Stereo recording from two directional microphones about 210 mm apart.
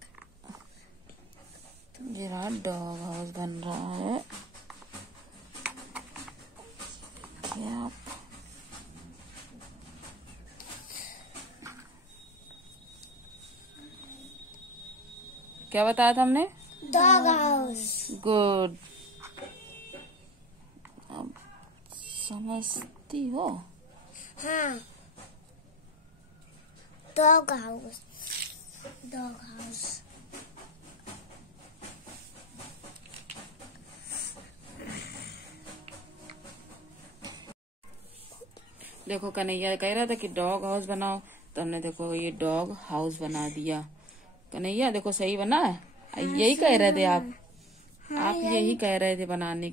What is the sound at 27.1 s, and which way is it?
A child's voice, 35° left (ahead or behind).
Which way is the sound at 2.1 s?
15° right (ahead or behind).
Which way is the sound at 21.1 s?
25° right (ahead or behind).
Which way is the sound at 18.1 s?
25° right (ahead or behind).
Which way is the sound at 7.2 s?
20° right (ahead or behind).